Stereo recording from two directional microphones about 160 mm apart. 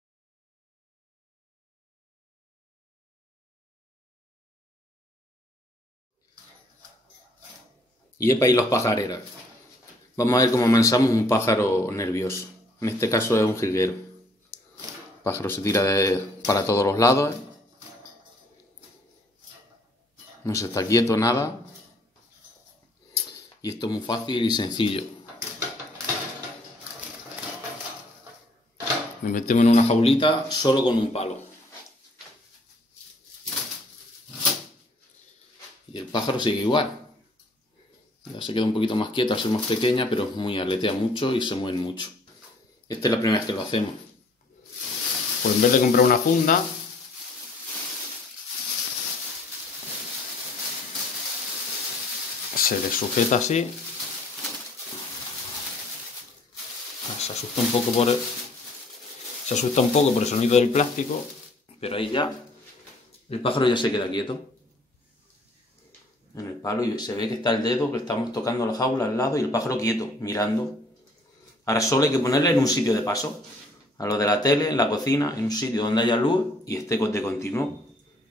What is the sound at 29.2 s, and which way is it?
Speech, 50° left (ahead or behind).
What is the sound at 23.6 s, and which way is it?
Speech, 25° left (ahead or behind).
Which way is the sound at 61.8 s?
35° left (ahead or behind).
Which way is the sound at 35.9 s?
30° left (ahead or behind).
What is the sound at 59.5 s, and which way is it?
Speech, 45° left (ahead or behind).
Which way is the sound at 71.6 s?
20° left (ahead or behind).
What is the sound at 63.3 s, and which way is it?
Speech, 35° left (ahead or behind).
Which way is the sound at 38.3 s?
30° left (ahead or behind).